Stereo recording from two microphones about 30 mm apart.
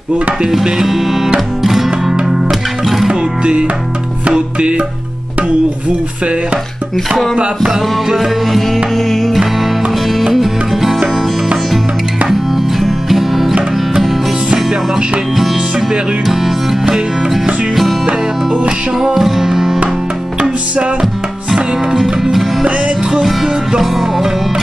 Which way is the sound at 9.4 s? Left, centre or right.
Centre.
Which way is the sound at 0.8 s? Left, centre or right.
Centre.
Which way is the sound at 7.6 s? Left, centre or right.
Centre.